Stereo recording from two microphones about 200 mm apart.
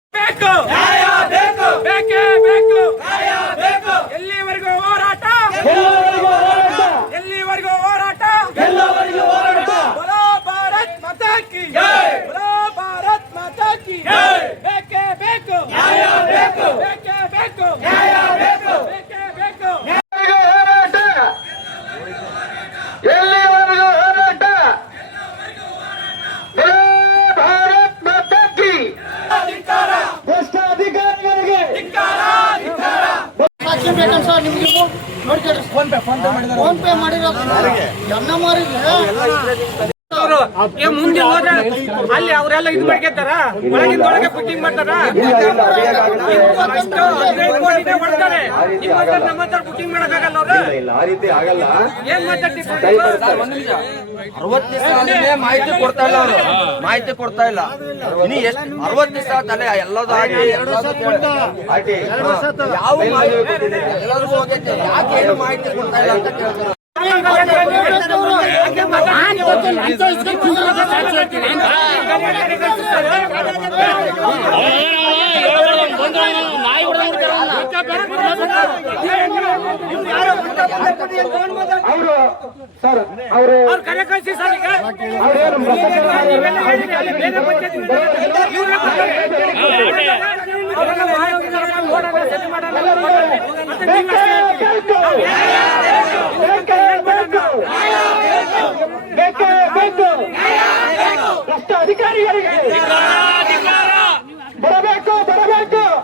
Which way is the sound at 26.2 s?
55° left (ahead or behind).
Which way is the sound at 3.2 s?
10° right (ahead or behind).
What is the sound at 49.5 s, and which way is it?
Speech, centre (ahead or behind).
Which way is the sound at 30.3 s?
40° right (ahead or behind).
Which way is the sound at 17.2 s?
60° left (ahead or behind).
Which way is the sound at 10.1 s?
15° left (ahead or behind).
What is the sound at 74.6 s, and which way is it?
A man's voice, 40° right (ahead or behind).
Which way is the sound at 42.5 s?
5° left (ahead or behind).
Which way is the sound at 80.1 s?
5° left (ahead or behind).